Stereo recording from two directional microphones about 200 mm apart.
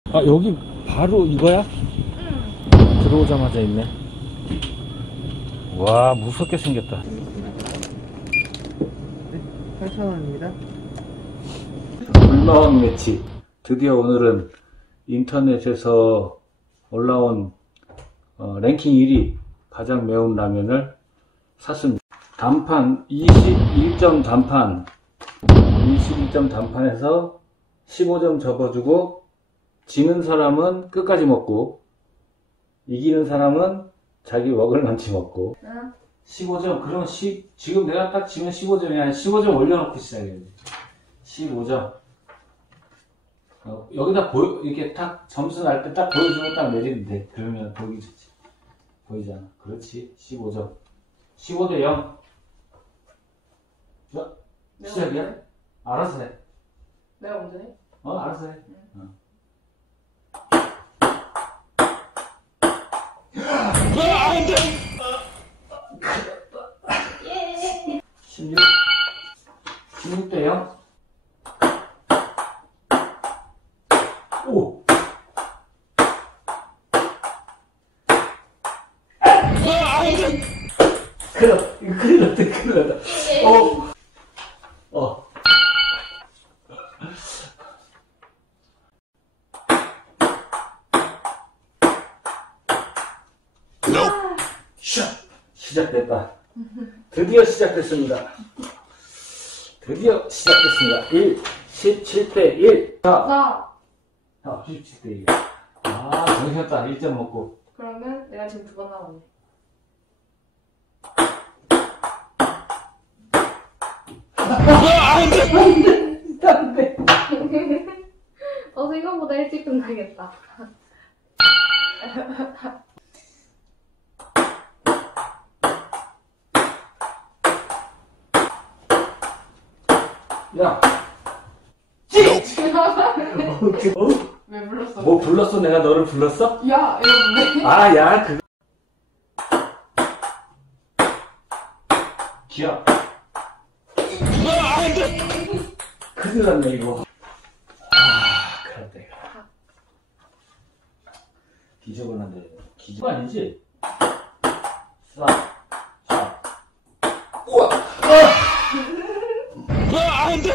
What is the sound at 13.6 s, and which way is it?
Speech, 25° left (ahead or behind).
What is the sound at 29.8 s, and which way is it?
Speech, 20° left (ahead or behind).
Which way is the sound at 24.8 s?
5° left (ahead or behind).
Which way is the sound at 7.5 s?
50° right (ahead or behind).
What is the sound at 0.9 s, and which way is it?
Speech, 35° left (ahead or behind).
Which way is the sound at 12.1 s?
Centre (ahead or behind).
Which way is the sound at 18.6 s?
20° left (ahead or behind).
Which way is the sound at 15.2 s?
25° left (ahead or behind).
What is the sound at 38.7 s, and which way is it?
Speech, 15° left (ahead or behind).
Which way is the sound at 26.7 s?
20° left (ahead or behind).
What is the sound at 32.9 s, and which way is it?
Speech, 20° left (ahead or behind).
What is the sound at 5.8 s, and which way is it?
Speech, 5° left (ahead or behind).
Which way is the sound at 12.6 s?
Centre (ahead or behind).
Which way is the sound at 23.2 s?
Centre (ahead or behind).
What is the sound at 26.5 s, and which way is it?
Speech, centre (ahead or behind).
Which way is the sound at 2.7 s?
Centre (ahead or behind).